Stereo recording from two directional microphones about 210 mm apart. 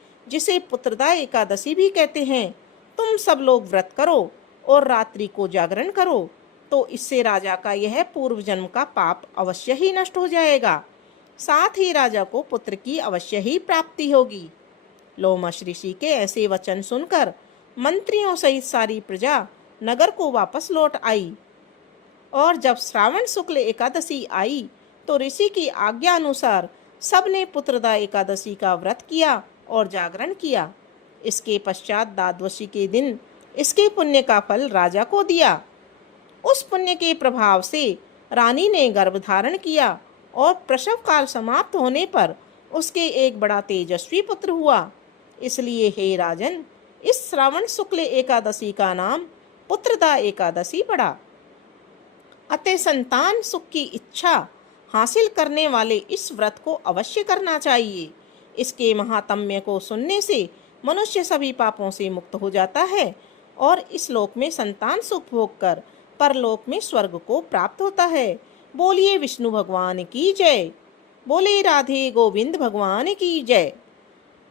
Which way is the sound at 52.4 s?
35° left (ahead or behind).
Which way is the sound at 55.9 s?
35° left (ahead or behind).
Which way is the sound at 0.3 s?
35° left (ahead or behind).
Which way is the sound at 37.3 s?
35° left (ahead or behind).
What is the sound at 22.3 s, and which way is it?
A woman's voice, 35° left (ahead or behind).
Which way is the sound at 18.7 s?
35° left (ahead or behind).